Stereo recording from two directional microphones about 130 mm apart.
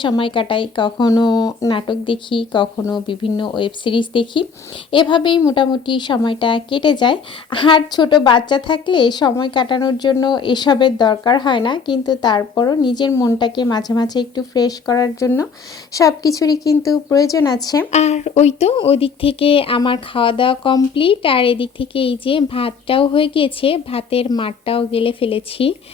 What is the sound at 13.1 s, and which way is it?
Speech, 20° left (ahead or behind).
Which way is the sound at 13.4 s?
35° left (ahead or behind).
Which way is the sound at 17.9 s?
60° left (ahead or behind).